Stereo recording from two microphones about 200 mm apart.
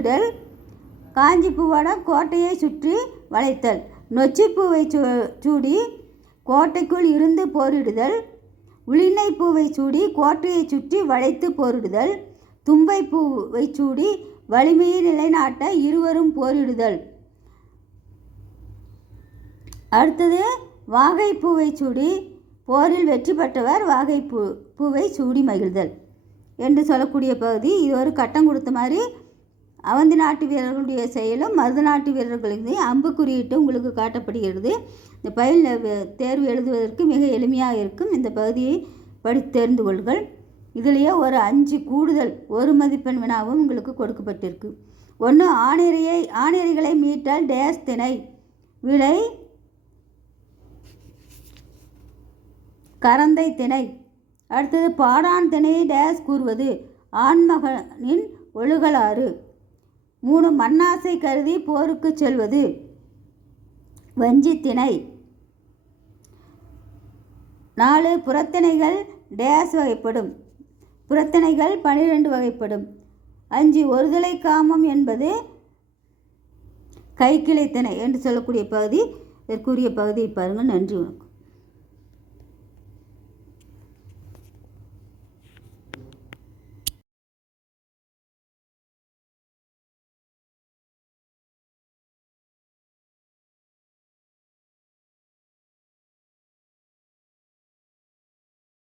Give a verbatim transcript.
காஞ்சிப்பூவோட கோட்டையை சுற்றி வளைத்தல். நொச்சிப்பூவை சூ சூடி கோட்டைக்குள் இருந்து போரிடுதல். உளினை பூவை சூடி கோட்டையை சுற்றி வளைத்து போரிடுதல். தும்பை பூவை சூடி வலிமையை நிலைநாட்ட இருவரும் போரிடுதல். அடுத்தது வாகைப்பூவை சூடி போரில் வெற்றி பெற்றவர் வாகைப்பூ பூவை சூடி மகிழ்தல் என்று சொல்லக்கூடிய பகுதி. இது ஒரு கட்டம் கொடுத்த மாதிரி அவந்தி நாட்டு வீரர்களுடைய செயலும் மருத நாட்டு வீரர்களுக்கு அம்பு குறியிட்டு உங்களுக்கு காட்டப்படுகிறது. இந்த பயில் தேர்வு எழுதுவதற்கு மிக எளிமையாக இருக்கும். இந்த பகுதியை படித்து தெரிந்து கொள்ளுங்கள். இதிலேயே ஒரு அஞ்சு கூடுதல் ஒரு மதிப்பெண் வினாவும் உங்களுக்கு கொடுக்கப்பட்டிருக்கு. ஒன்று, ஆணிரையை ஆணிரைகளை மீட்டல் டேஸ் திணை. விடை கரந்தை திணை. அடுத்தது, பாடான் திணையை டேஸ் கூறுவது. ஆண்மகனின் ஒழுகலாறு. மூணு, மண்ணாசை கருதி போருக்கு செல்வது. வஞ்சி திணை. நாலு, புறத்திணைகள் டேஸ் வகைப்படும். புறத்திணைகள் பனிரெண்டு வகைப்படும். அஞ்சு, ஒருதலை காமம் என்பது கைக்கிளை திணை என்று சொல்லக்கூடிய பகுதி. இதற்குரிய பகுதியை பாருங்கள். நன்றி, வணக்கம்.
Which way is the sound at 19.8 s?
20° right (ahead or behind).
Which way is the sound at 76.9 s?
20° right (ahead or behind).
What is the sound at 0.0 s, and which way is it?
A woman's voice, 15° right (ahead or behind).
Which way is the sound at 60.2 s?
20° right (ahead or behind).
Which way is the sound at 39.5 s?
20° right (ahead or behind).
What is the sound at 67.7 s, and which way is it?
A woman's voice, 25° right (ahead or behind).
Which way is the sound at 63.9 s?
20° right (ahead or behind).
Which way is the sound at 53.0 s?
20° right (ahead or behind).